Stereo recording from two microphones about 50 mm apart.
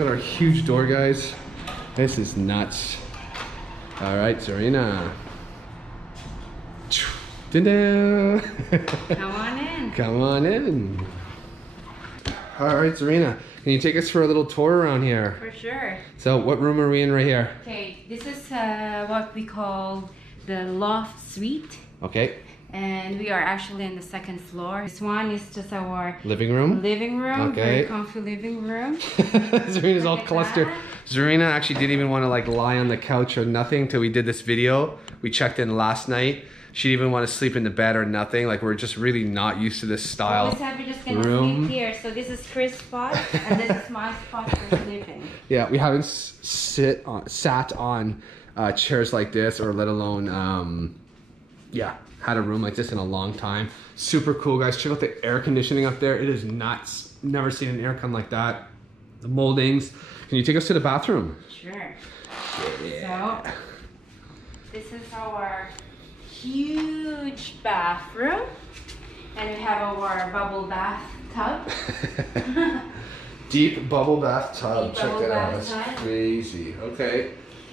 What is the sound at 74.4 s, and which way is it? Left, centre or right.
A woman's voice, centre.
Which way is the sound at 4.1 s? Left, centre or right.
Left.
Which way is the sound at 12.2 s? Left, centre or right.
Centre.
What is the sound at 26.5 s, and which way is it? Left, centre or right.
Speech, left.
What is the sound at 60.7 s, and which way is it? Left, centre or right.
Speech, left.